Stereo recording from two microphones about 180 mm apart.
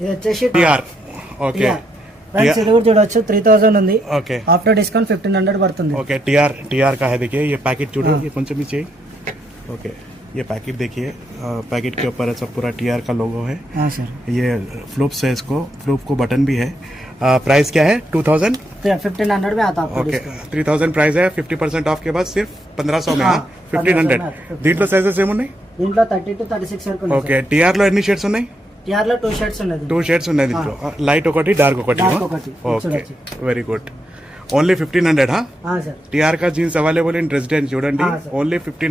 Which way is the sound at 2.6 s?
30° right (ahead or behind).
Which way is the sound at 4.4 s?
65° right (ahead or behind).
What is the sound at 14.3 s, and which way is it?
Speech, centre (ahead or behind).